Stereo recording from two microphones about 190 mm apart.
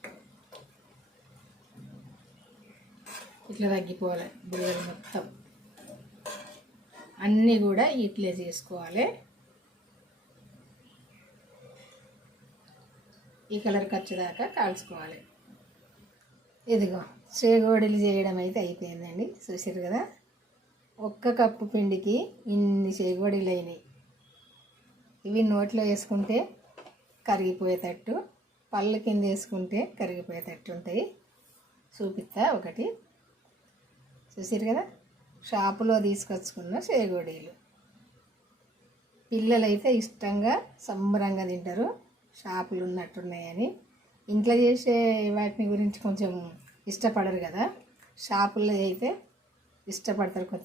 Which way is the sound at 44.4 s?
15° right (ahead or behind).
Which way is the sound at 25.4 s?
15° right (ahead or behind).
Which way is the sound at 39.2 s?
20° right (ahead or behind).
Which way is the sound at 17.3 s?
15° right (ahead or behind).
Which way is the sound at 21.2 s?
20° right (ahead or behind).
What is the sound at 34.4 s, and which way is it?
Speech, 20° right (ahead or behind).